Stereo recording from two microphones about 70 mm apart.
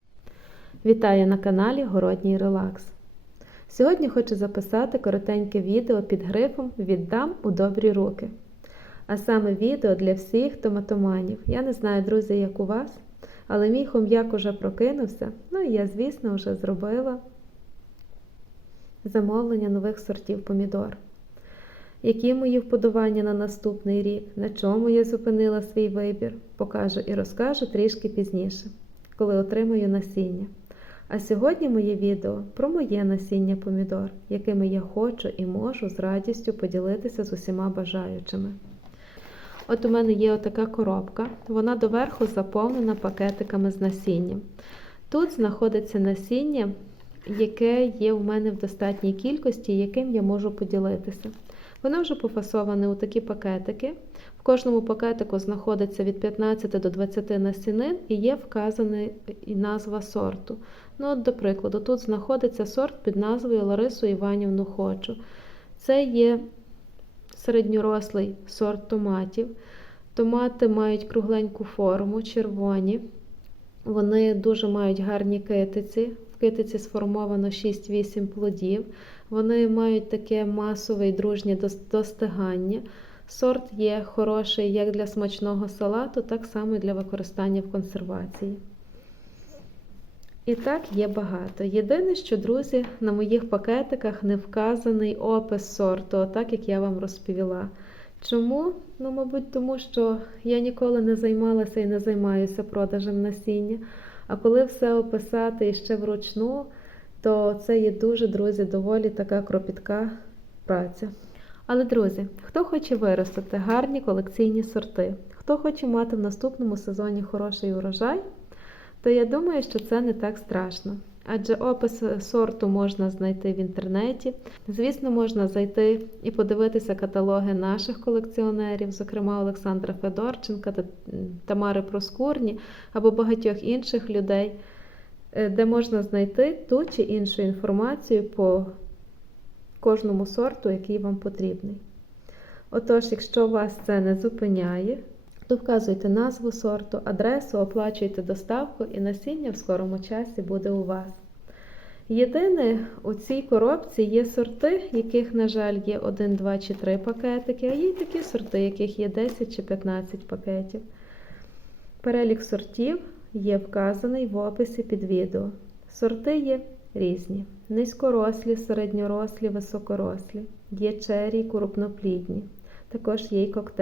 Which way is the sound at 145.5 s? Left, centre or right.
Right.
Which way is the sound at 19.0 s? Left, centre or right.
Right.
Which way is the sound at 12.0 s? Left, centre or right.
Right.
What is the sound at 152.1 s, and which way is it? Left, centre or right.
Speech, right.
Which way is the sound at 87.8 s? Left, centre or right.
Right.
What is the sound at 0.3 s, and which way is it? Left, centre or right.
Speech, centre.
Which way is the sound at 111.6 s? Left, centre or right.
Centre.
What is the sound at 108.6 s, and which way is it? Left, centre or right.
Speech, right.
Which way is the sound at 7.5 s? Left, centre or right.
Right.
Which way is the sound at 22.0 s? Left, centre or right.
Right.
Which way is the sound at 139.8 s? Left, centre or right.
Right.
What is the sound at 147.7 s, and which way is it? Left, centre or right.
Speech, right.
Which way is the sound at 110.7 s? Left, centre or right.
Right.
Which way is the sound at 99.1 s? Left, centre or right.
Right.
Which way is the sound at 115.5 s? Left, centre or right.
Right.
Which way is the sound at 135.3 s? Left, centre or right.
Centre.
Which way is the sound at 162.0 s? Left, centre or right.
Right.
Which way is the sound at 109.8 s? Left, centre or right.
Right.